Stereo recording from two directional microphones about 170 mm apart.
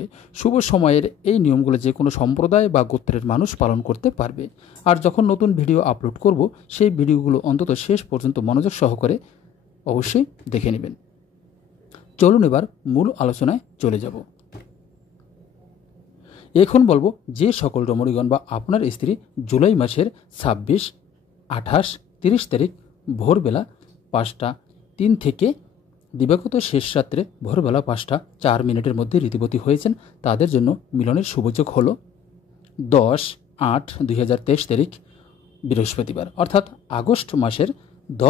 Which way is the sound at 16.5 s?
35° left (ahead or behind).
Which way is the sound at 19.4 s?
40° left (ahead or behind).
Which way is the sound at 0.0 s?
40° left (ahead or behind).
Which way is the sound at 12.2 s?
40° left (ahead or behind).